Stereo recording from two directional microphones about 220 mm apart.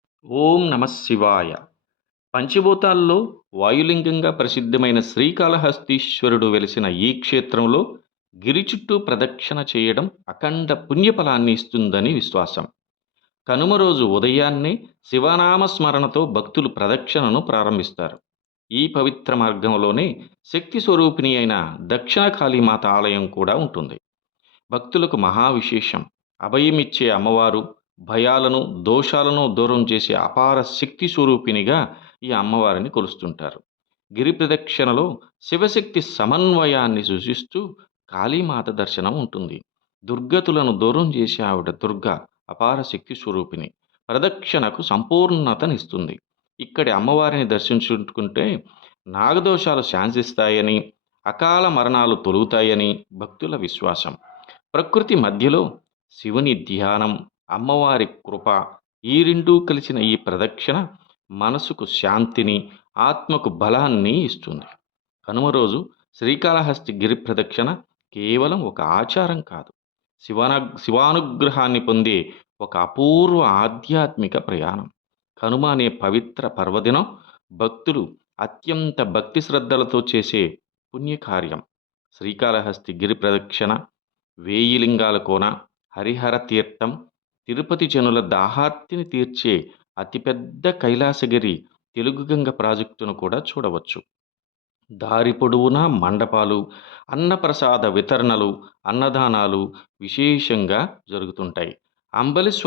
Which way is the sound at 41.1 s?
50° left (ahead or behind).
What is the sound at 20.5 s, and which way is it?
Speech, 50° left (ahead or behind).